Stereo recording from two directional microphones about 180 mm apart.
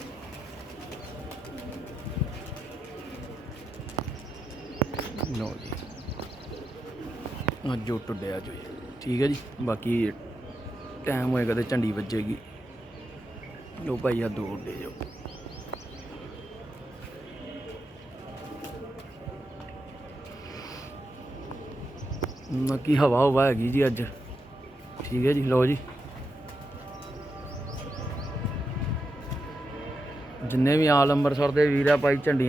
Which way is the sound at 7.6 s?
25° left (ahead or behind).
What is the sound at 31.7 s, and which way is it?
A man's voice, 5° left (ahead or behind).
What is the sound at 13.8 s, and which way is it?
Speech, 10° left (ahead or behind).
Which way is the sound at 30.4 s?
15° left (ahead or behind).